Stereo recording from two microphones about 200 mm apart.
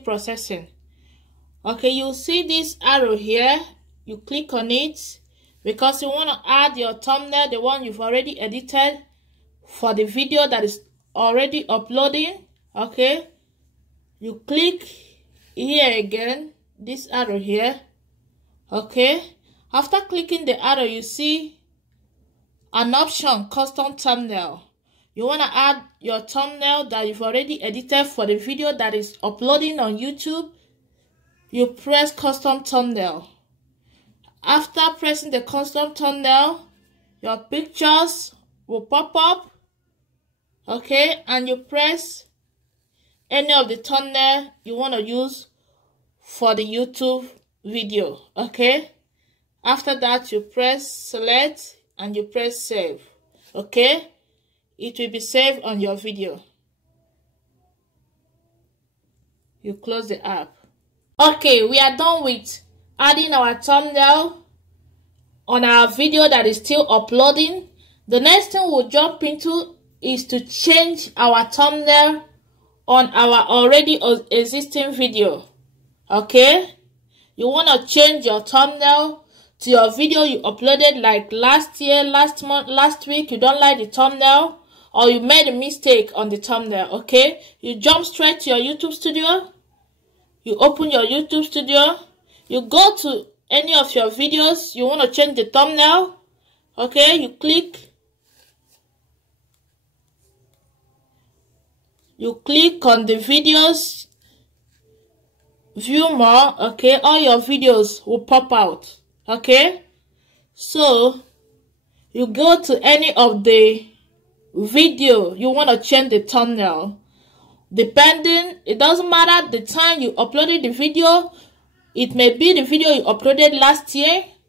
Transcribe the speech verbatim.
processing. Okay, you'll see this arrow here. You click on it because you want to add your thumbnail, the one you've already edited for the video that is already uploading. Okay, you click here again, this arrow here. Okay, after clicking the arrow, you see an option, custom thumbnail. You want to add your thumbnail that you've already edited for the video that is uploading on YouTube. You press custom thumbnail. After pressing the custom thumbnail, your pictures will pop up. Okay, and you press any of the thumbnail you want to use for the YouTube video. Okay, after that, you press select and you press save. Okay, it will be saved on your video. You close the app. Okay, we are done with adding our thumbnail on our video that is still uploading. The next thing we'll jump into is to change our thumbnail on our already existing video. Okay, you want to change your thumbnail to your video you uploaded like last year, last month, last week. You don't like the thumbnail, or you made a mistake on the thumbnail. Okay, you jump straight to your YouTube Studio. You open your YouTube Studio. You go to any of your videos. You want to change the thumbnail. Okay, you click. You click on the videos. View more. Okay, all your videos will pop out. Okay, so you go to any of the video you want to change the thumbnail. Depending, it doesn't matter the time you uploaded the video. It may be the video you uploaded last year,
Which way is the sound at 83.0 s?
25° right (ahead or behind).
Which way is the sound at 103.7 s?
30° right (ahead or behind).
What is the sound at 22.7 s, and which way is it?
A woman's voice, 35° right (ahead or behind).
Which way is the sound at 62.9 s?
20° right (ahead or behind).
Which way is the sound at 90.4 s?
30° right (ahead or behind).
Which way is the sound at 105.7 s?
30° right (ahead or behind).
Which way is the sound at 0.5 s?
35° right (ahead or behind).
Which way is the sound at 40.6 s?
35° right (ahead or behind).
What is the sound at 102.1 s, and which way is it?
Speech, 30° right (ahead or behind).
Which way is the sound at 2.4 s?
35° right (ahead or behind).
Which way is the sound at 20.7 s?
30° right (ahead or behind).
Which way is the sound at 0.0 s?
35° right (ahead or behind).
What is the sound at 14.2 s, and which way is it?
Speech, 35° right (ahead or behind).